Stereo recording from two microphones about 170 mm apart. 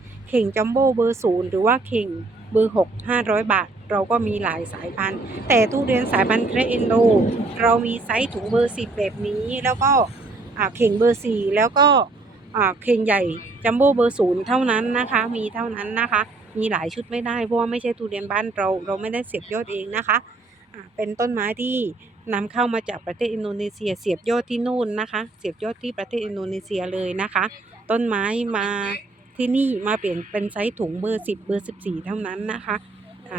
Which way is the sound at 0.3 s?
15° right (ahead or behind).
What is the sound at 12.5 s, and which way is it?
Speech, 15° right (ahead or behind).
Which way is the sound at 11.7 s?
25° right (ahead or behind).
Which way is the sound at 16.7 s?
5° right (ahead or behind).